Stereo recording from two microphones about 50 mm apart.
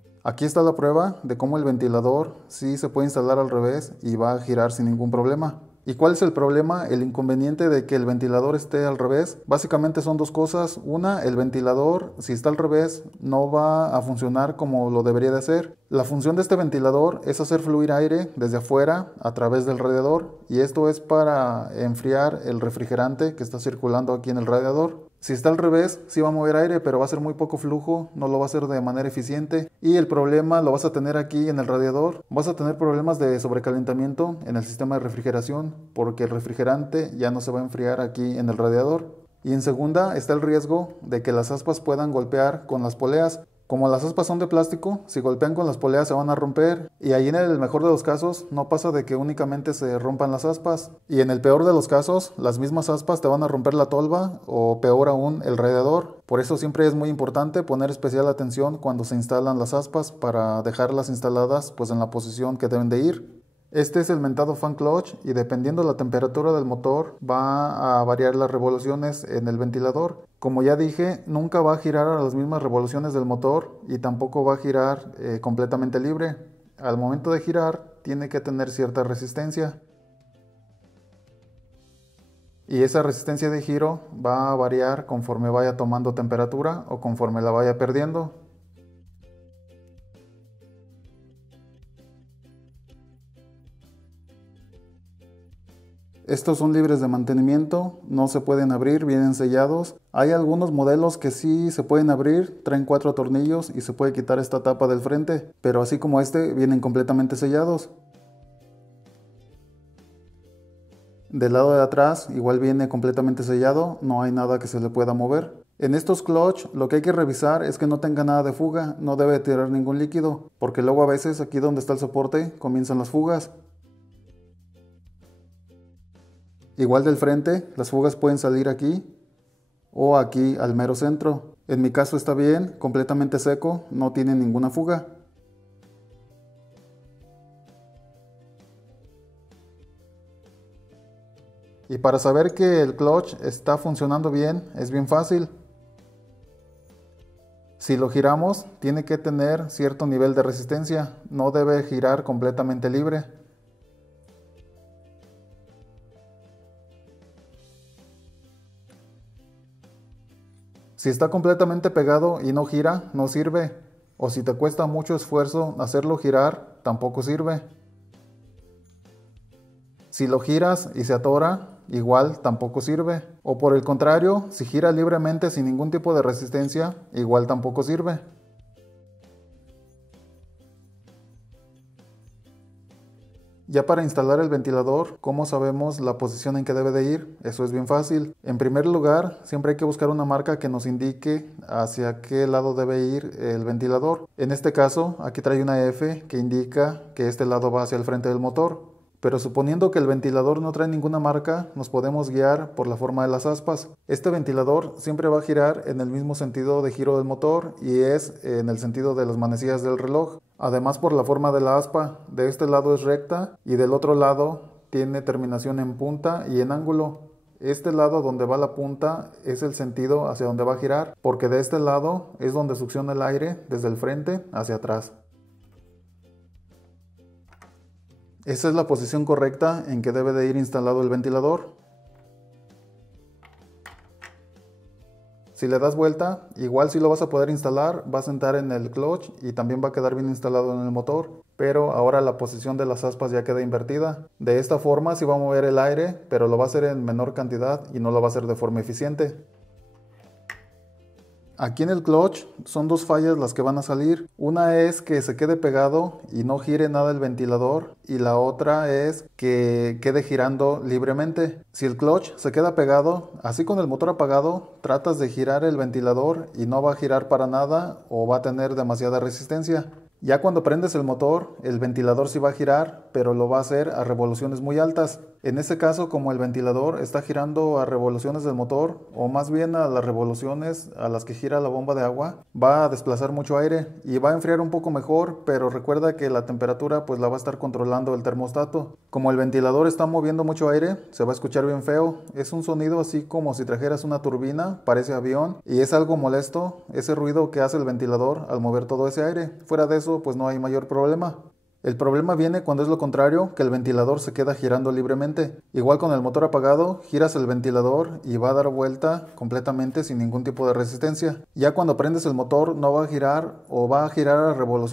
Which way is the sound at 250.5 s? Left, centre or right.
Centre.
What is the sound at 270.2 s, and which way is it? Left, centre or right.
Speech, centre.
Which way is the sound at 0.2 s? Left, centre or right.
Centre.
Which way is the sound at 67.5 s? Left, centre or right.
Right.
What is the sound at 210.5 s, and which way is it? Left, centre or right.
A man's voice, right.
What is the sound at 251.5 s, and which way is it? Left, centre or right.
Speech, centre.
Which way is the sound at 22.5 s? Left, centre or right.
Centre.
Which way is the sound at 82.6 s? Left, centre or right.
Right.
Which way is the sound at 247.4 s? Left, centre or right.
Centre.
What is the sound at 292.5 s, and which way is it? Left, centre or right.
Speech, centre.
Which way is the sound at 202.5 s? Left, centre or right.
Centre.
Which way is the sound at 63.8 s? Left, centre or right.
Centre.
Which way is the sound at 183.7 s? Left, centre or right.
Centre.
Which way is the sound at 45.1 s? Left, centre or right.
Centre.